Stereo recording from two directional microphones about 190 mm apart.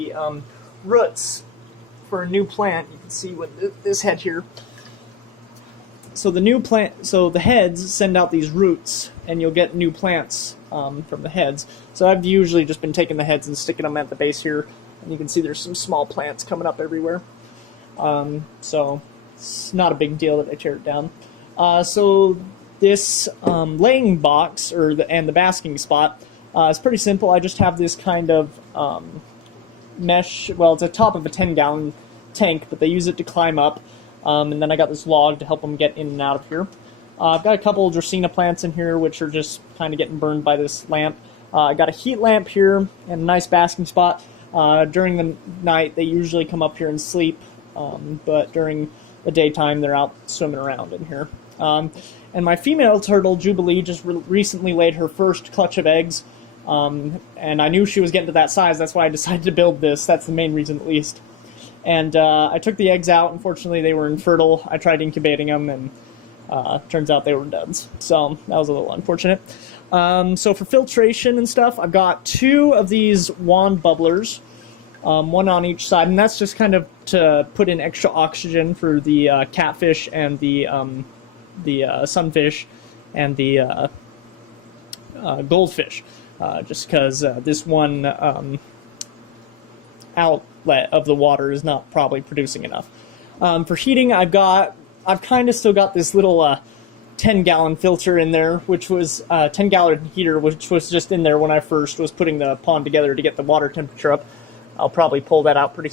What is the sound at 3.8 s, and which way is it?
Speech, 20° left (ahead or behind).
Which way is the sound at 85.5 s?
55° left (ahead or behind).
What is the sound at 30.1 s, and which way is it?
Speech, 30° left (ahead or behind).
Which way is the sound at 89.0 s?
45° left (ahead or behind).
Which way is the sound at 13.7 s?
15° left (ahead or behind).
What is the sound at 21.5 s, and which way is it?
Speech, 40° left (ahead or behind).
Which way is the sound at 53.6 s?
30° left (ahead or behind).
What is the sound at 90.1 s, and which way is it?
Speech, 45° left (ahead or behind).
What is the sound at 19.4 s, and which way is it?
Speech, 40° left (ahead or behind).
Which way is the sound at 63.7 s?
50° left (ahead or behind).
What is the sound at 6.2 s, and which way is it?
Speech, 40° left (ahead or behind).